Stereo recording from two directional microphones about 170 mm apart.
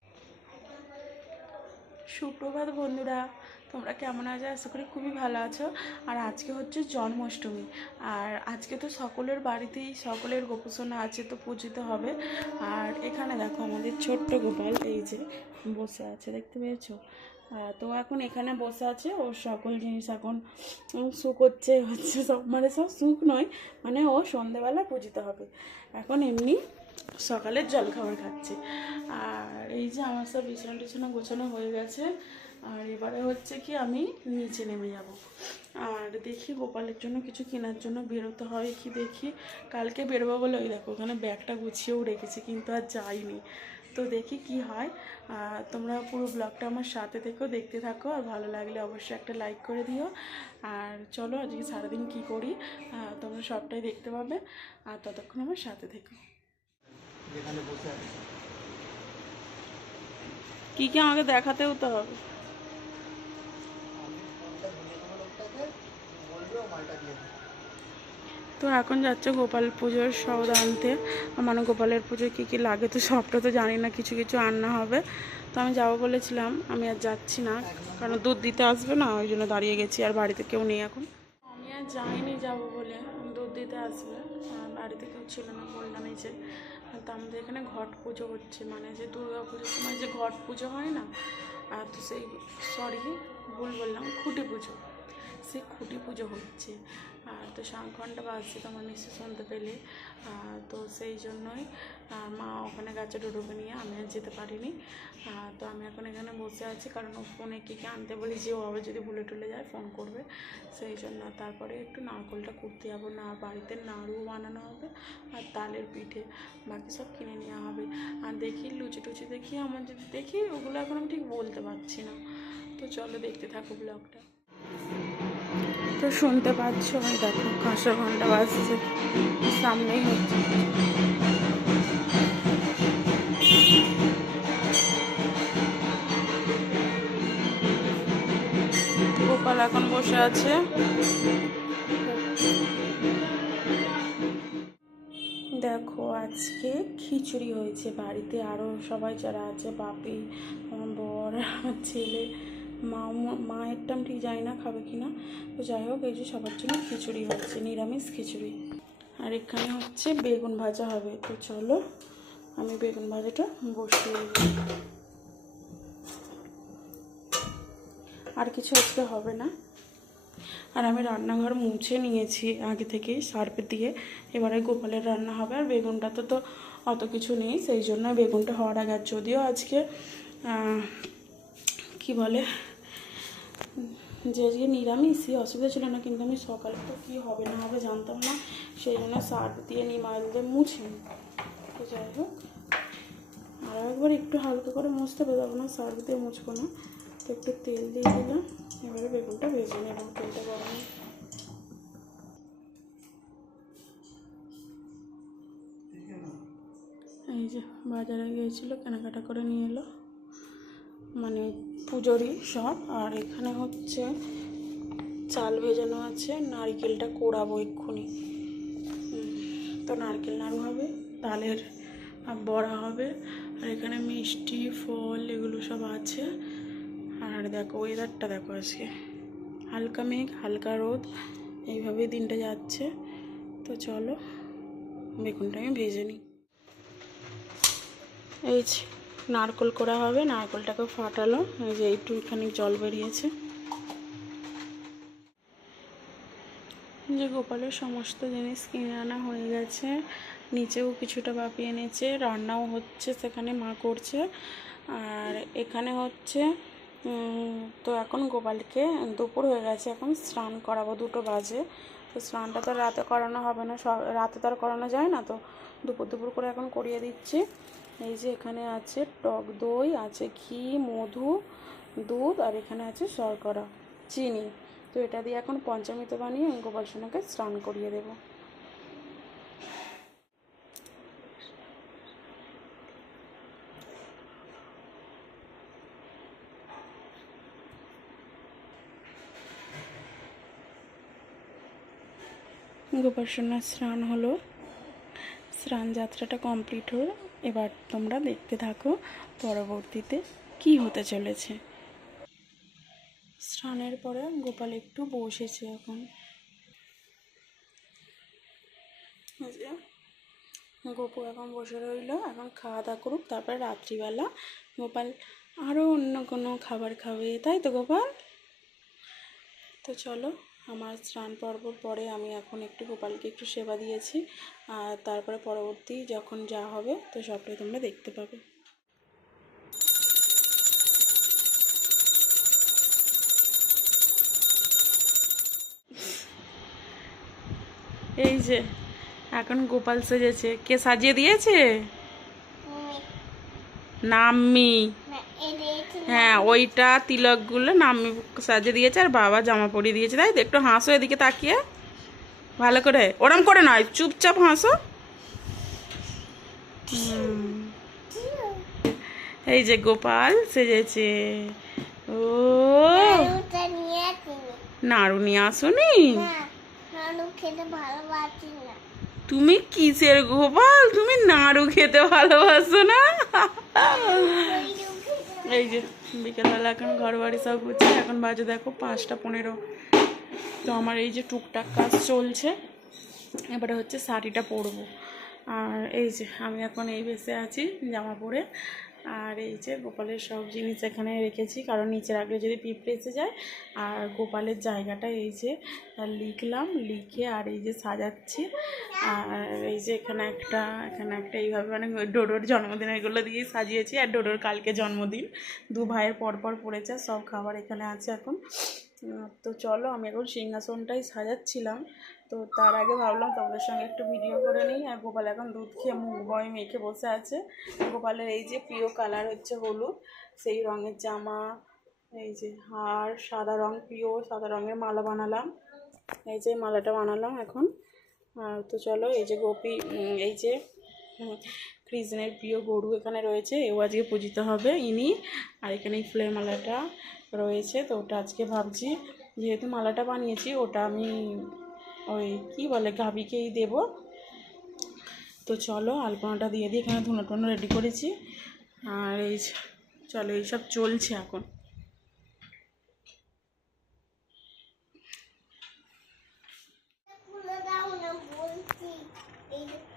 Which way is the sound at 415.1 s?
10° left (ahead or behind).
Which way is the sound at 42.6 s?
10° right (ahead or behind).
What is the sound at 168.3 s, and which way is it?
Speech, 15° left (ahead or behind).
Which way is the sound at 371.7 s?
5° right (ahead or behind).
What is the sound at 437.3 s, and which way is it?
Speech, 5° right (ahead or behind).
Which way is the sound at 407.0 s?
5° left (ahead or behind).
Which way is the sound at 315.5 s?
10° left (ahead or behind).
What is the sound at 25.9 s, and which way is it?
A woman's voice, 45° right (ahead or behind).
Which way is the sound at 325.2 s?
15° left (ahead or behind).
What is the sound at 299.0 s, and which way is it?
A woman's voice, 5° right (ahead or behind).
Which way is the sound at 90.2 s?
Centre (ahead or behind).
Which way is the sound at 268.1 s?
5° left (ahead or behind).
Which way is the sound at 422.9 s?
5° left (ahead or behind).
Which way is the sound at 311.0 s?
10° left (ahead or behind).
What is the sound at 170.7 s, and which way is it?
A woman's voice, 5° right (ahead or behind).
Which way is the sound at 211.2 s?
35° left (ahead or behind).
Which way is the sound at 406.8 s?
15° right (ahead or behind).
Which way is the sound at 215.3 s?
5° right (ahead or behind).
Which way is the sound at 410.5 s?
10° left (ahead or behind).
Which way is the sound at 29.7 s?
25° left (ahead or behind).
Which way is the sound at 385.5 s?
15° right (ahead or behind).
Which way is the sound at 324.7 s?
5° left (ahead or behind).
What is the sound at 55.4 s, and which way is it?
A woman's voice, 5° right (ahead or behind).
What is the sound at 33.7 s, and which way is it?
Speech, centre (ahead or behind).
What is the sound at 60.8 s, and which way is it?
A woman's voice, 10° left (ahead or behind).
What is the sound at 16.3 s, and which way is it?
Speech, 40° right (ahead or behind).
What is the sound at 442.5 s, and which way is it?
Speech, 5° right (ahead or behind).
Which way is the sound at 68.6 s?
10° right (ahead or behind).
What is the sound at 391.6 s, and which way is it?
Music, centre (ahead or behind).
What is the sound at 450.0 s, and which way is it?
Speech, 10° right (ahead or behind).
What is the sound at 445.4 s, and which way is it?
Speech, 5° right (ahead or behind).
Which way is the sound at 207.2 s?
25° left (ahead or behind).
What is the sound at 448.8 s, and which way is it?
Speech, 15° right (ahead or behind).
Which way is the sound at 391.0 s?
5° left (ahead or behind).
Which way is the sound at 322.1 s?
5° left (ahead or behind).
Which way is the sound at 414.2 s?
Centre (ahead or behind).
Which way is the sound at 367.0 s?
10° right (ahead or behind).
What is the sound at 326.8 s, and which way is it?
Speech, 5° left (ahead or behind).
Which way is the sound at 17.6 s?
50° right (ahead or behind).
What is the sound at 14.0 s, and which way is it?
Speech, 50° right (ahead or behind).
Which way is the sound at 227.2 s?
15° right (ahead or behind).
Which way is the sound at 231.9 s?
5° left (ahead or behind).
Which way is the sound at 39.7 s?
10° right (ahead or behind).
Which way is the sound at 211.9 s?
20° left (ahead or behind).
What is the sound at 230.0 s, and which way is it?
Speech, 5° right (ahead or behind).